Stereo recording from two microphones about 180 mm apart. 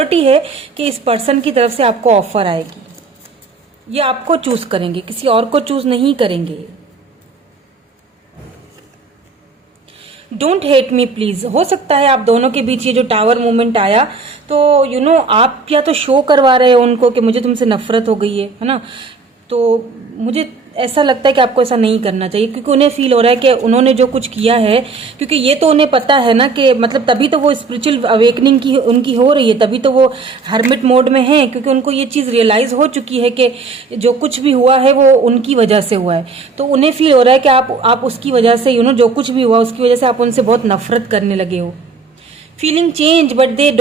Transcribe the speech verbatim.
है कि इस पर्सन की तरफ से आपको ऑफर आएगी, ये आपको चूज करेंगे, किसी और को चूज नहीं करेंगे। Don't hate me please. हो सकता है आप दोनों के बीच ये जो टावर मूवमेंट आया तो यू you नो know, आप या तो शो करवा रहे हो उनको कि मुझे तुमसे नफरत हो गई है है ना, तो मुझे ऐसा लगता है कि आपको ऐसा नहीं करना चाहिए, क्योंकि उन्हें फील हो रहा है कि उन्होंने जो कुछ किया है, क्योंकि ये तो उन्हें पता है ना कि मतलब तभी तो वो स्पिरिचुअल अवेकनिंग की उनकी हो रही है, तभी तो वो हर्मिट मोड में है, क्योंकि उनको ये चीज़ रियलाइज हो चुकी है कि जो कुछ भी हुआ है वो उनकी वजह से हुआ है। तो उन्हें फील हो रहा है कि आप आप उसकी वजह से यू नो जो कुछ भी हुआ उसकी वजह से आप उनसे बहुत नफरत करने लगे हो। Feeling change but they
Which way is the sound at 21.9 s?
35° right (ahead or behind).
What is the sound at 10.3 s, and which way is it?
A woman's voice, 35° right (ahead or behind).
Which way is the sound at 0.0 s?
35° right (ahead or behind).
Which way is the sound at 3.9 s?
30° right (ahead or behind).